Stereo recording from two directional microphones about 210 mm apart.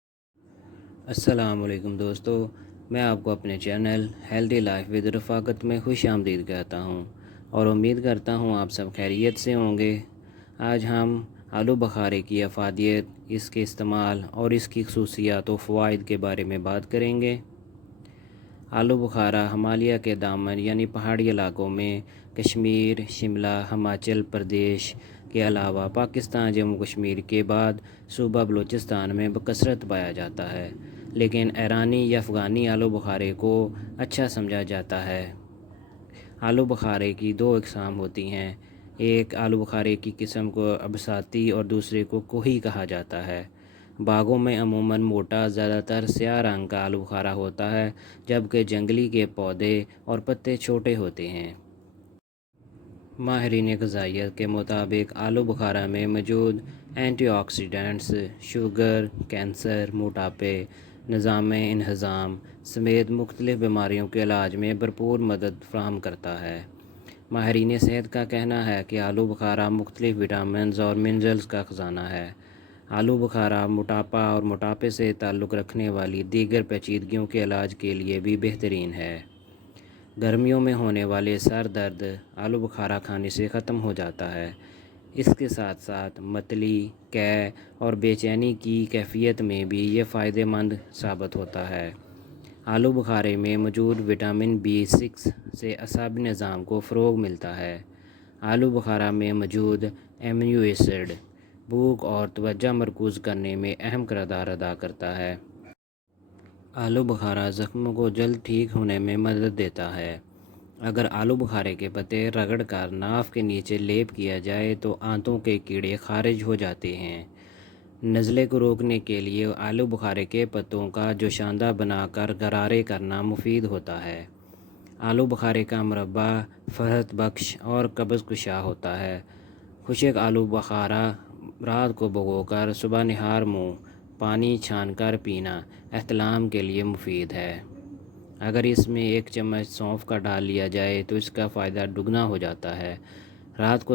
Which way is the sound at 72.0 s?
50° left (ahead or behind).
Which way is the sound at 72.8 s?
50° left (ahead or behind).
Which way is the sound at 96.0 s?
50° left (ahead or behind).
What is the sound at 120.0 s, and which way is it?
Speech, 50° left (ahead or behind).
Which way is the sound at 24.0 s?
50° left (ahead or behind).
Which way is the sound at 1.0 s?
50° left (ahead or behind).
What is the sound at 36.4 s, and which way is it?
Speech, 50° left (ahead or behind).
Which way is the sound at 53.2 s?
50° left (ahead or behind).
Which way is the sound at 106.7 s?
50° left (ahead or behind).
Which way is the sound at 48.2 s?
50° left (ahead or behind).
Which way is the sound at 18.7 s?
50° left (ahead or behind).